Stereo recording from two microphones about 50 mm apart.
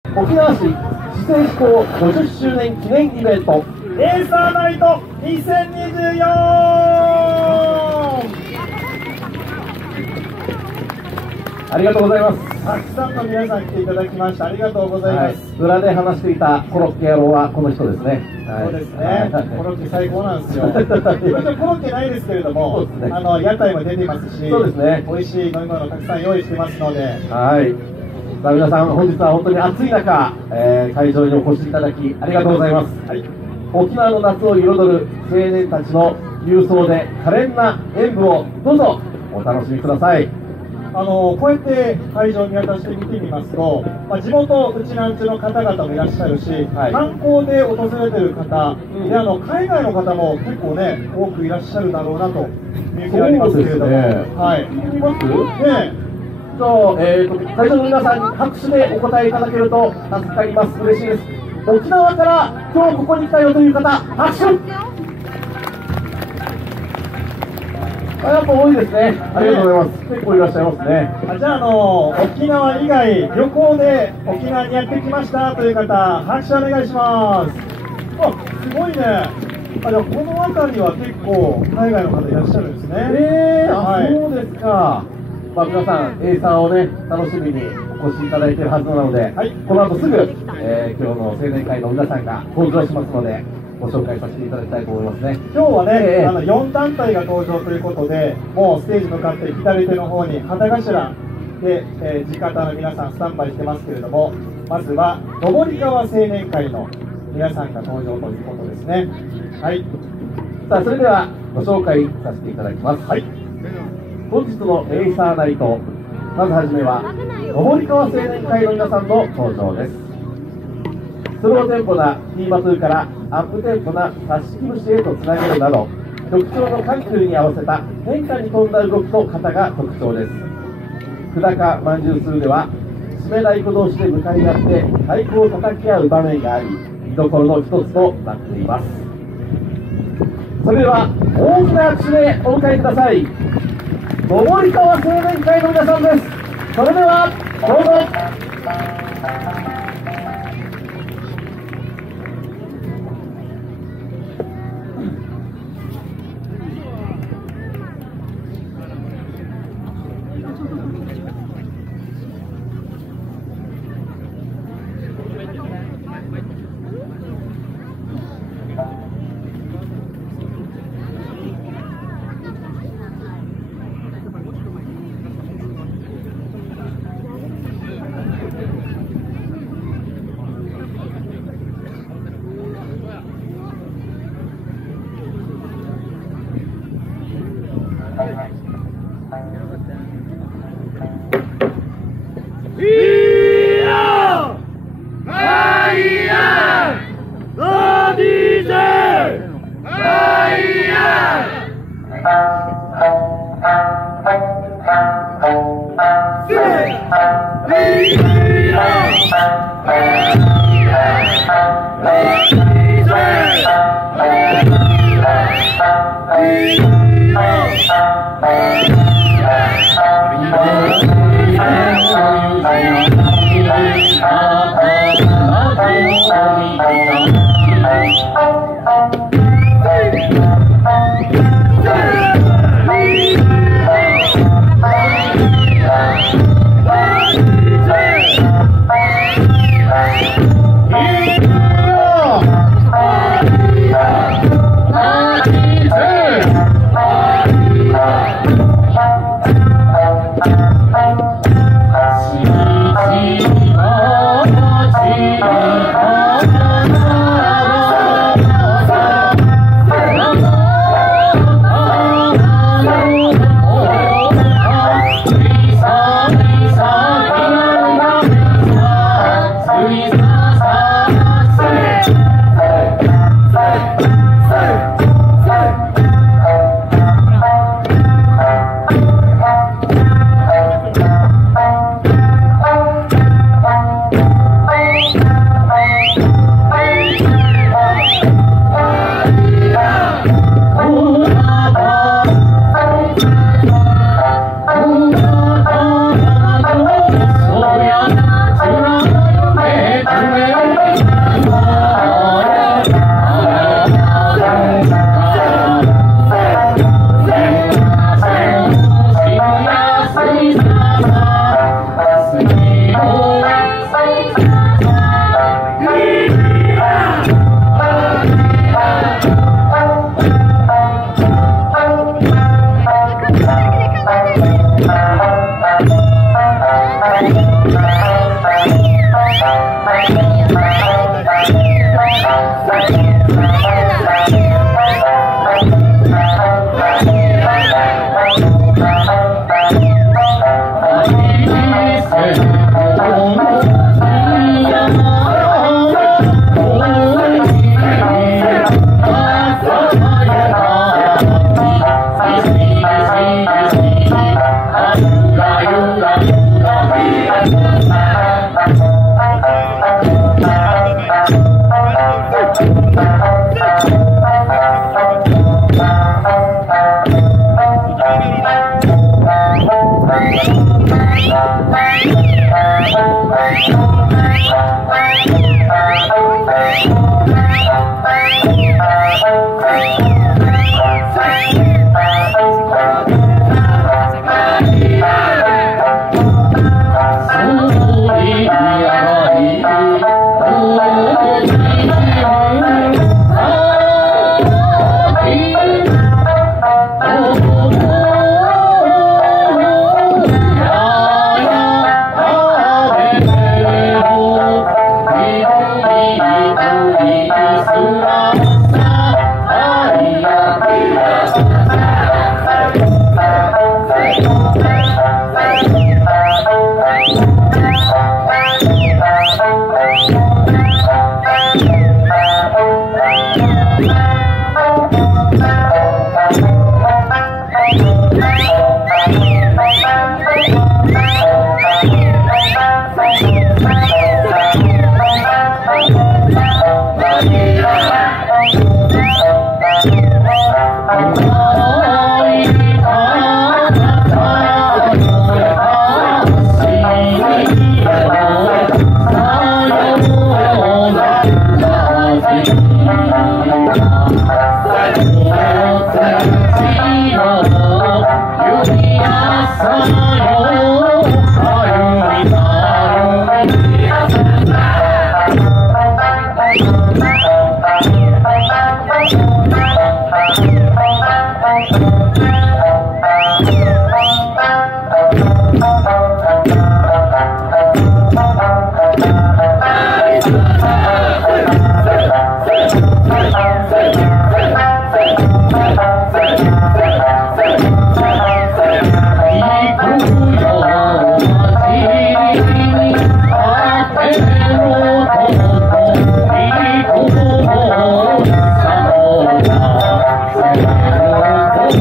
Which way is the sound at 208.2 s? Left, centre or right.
Centre.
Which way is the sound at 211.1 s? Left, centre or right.
Centre.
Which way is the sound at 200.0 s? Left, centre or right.
Centre.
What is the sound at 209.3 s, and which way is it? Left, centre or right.
Music, centre.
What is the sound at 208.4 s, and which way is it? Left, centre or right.
Chant, centre.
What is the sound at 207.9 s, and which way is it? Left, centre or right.
Music, right.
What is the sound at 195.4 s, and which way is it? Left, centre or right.
Battle cry, centre.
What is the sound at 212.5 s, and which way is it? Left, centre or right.
Chant, centre.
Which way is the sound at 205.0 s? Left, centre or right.
Left.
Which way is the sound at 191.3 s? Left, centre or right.
Centre.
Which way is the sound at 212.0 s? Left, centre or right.
Centre.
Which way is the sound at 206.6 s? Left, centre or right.
Centre.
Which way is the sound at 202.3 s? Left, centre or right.
Centre.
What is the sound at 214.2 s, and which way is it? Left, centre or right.
Music, centre.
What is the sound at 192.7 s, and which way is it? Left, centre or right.
Battle cry, centre.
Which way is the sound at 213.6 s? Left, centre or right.
Centre.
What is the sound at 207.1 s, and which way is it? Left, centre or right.
Music, left.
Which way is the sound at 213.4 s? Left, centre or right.
Centre.